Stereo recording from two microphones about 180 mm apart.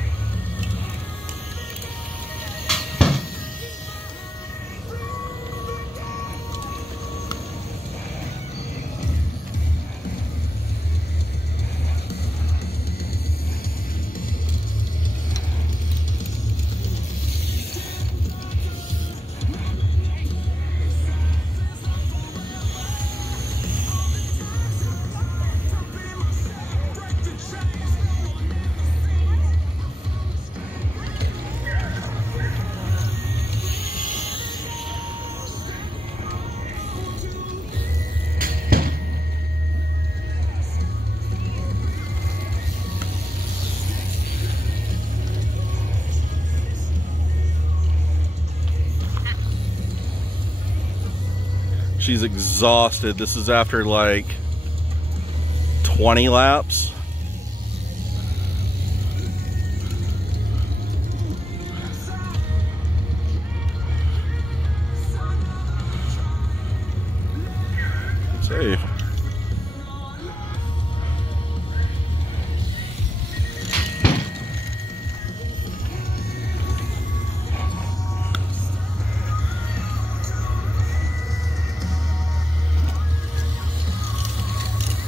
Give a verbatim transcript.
She's exhausted. This is after like twenty laps. Let's see.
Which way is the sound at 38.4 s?
55° right (ahead or behind).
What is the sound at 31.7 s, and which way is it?
Music, 15° right (ahead or behind).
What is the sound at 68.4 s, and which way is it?
Vehicle, 10° left (ahead or behind).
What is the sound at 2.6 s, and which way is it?
Music, centre (ahead or behind).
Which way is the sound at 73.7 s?
10° left (ahead or behind).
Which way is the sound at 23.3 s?
45° right (ahead or behind).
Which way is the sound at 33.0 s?
65° left (ahead or behind).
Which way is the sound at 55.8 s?
10° left (ahead or behind).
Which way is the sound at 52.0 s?
10° left (ahead or behind).